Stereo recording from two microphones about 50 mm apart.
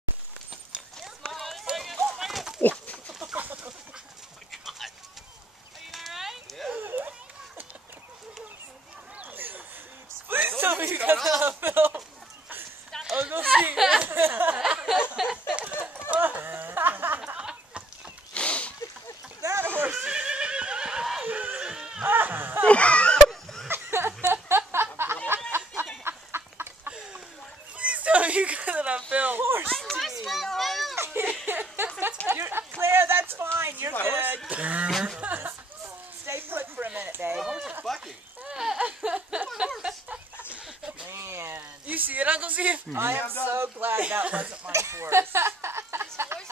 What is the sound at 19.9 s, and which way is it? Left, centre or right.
Neigh, right.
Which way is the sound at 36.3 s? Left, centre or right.
Right.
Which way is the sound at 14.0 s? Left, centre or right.
Right.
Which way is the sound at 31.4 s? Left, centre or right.
Right.